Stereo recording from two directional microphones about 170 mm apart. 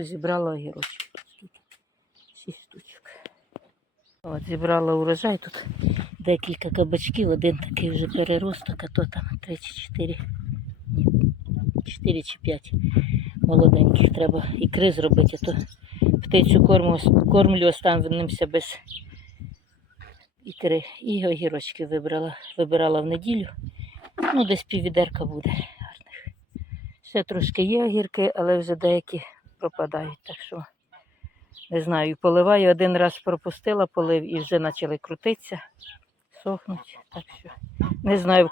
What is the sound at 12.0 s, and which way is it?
Speech, 35° right (ahead or behind).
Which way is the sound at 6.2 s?
40° right (ahead or behind).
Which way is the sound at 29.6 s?
5° right (ahead or behind).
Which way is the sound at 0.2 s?
20° right (ahead or behind).